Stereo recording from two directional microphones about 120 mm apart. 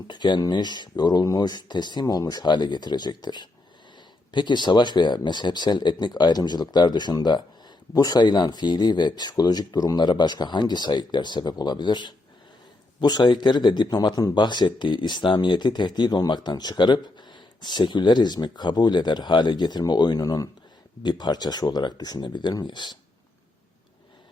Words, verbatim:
tükenmiş, yorulmuş, teslim olmuş hale getirecektir. Peki savaş veya mezhepsel etnik ayrımcılıklar dışında bu sayılan fiili ve psikolojik durumlara başka hangi sayıklar sebep olabilir? Bu sayıkları da diplomatın bahsettiği İslamiyet'i tehdit olmaktan çıkarıp sekülerizmi kabul eder hale getirme oyununun bir parçası olarak düşünebilir miyiz?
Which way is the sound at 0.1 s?
40° left (ahead or behind).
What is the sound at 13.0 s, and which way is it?
Speech, 35° left (ahead or behind).